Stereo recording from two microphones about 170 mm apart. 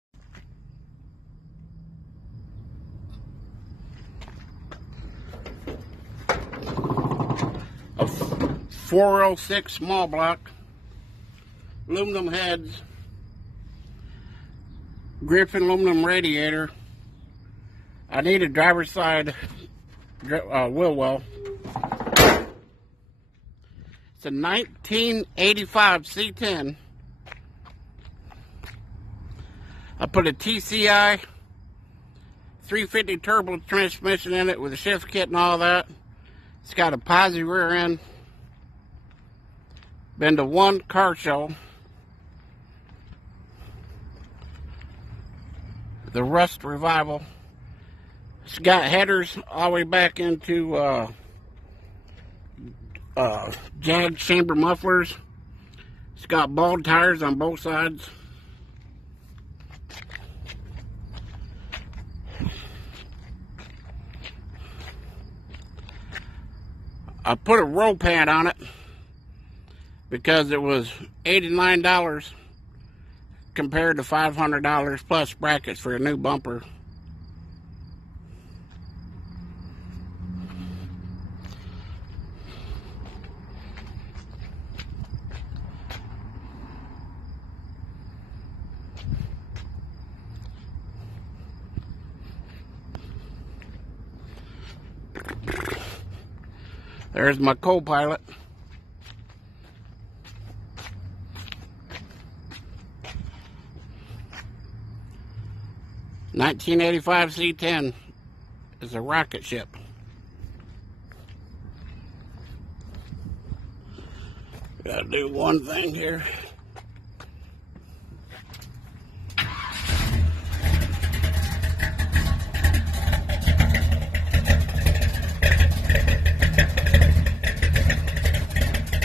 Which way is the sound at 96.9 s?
Centre (ahead or behind).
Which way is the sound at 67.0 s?
5° right (ahead or behind).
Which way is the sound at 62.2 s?
10° right (ahead or behind).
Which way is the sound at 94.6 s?
Centre (ahead or behind).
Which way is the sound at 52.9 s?
15° right (ahead or behind).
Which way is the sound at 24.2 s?
5° right (ahead or behind).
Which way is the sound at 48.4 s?
Centre (ahead or behind).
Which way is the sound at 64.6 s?
10° right (ahead or behind).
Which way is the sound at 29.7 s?
Centre (ahead or behind).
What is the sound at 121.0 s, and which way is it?
Vehicle, centre (ahead or behind).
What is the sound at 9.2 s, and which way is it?
Speech, 5° right (ahead or behind).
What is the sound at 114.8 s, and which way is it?
Speech, 45° right (ahead or behind).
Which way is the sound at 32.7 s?
Centre (ahead or behind).